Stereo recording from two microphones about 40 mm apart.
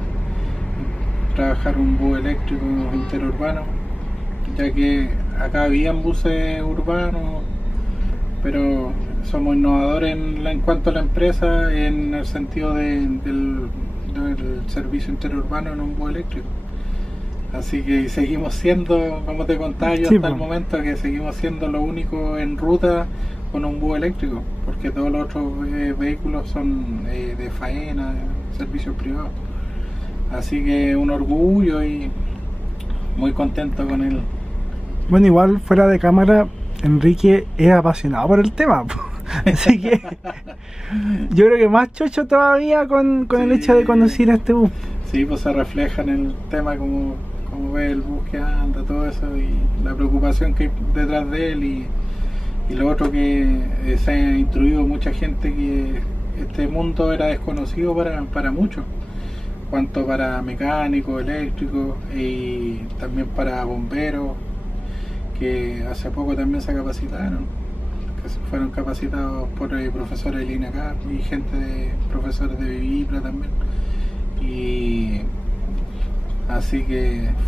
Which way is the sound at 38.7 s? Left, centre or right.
Centre.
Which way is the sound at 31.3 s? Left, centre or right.
Left.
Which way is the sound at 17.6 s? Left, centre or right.
Centre.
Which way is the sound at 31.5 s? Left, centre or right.
Centre.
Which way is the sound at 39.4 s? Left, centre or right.
Centre.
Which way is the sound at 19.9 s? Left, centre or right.
Centre.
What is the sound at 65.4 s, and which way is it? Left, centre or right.
Speech, centre.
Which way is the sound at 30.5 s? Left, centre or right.
Centre.